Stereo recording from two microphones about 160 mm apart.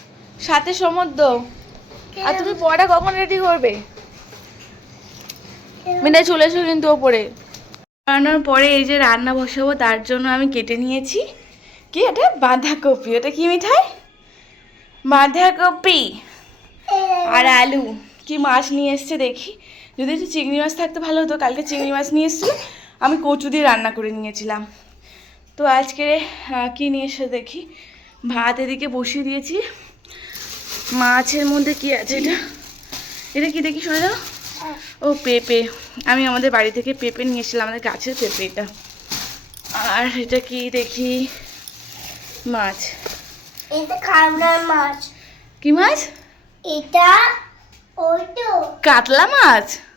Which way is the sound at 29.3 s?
35° right (ahead or behind).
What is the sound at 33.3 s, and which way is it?
Speech, centre (ahead or behind).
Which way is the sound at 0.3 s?
Centre (ahead or behind).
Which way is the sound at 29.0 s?
15° right (ahead or behind).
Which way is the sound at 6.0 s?
5° right (ahead or behind).